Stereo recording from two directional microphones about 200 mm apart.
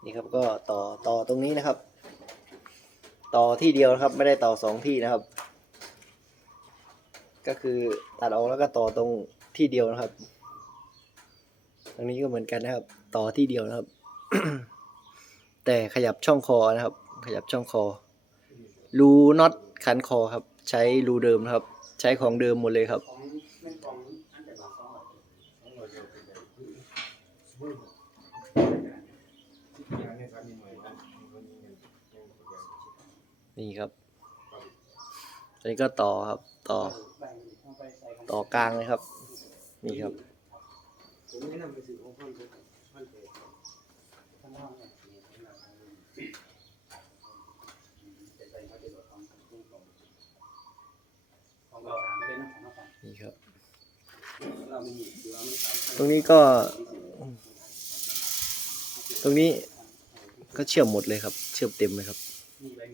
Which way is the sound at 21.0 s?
Centre (ahead or behind).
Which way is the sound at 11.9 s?
5° left (ahead or behind).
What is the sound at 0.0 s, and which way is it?
Speech, 5° left (ahead or behind).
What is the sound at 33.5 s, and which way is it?
Speech, centre (ahead or behind).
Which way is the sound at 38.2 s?
5° left (ahead or behind).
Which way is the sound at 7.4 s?
15° left (ahead or behind).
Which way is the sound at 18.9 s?
Centre (ahead or behind).